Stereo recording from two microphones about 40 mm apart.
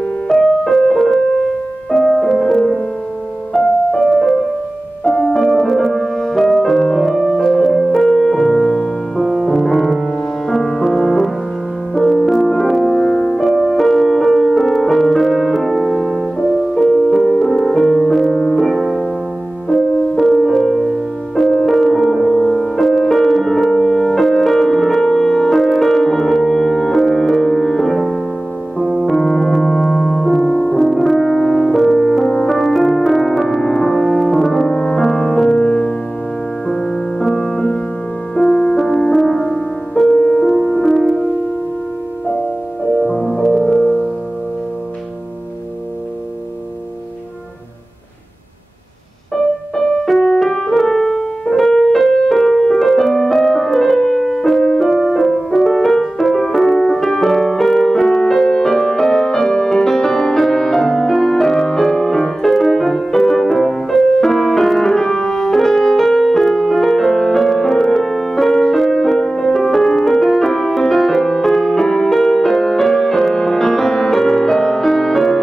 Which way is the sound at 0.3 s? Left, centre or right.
Centre.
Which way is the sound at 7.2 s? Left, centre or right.
Centre.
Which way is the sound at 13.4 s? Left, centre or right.
Centre.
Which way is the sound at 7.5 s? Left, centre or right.
Centre.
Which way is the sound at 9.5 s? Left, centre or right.
Centre.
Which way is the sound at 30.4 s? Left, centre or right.
Left.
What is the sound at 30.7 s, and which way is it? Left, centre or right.
Music, centre.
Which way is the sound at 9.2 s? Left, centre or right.
Centre.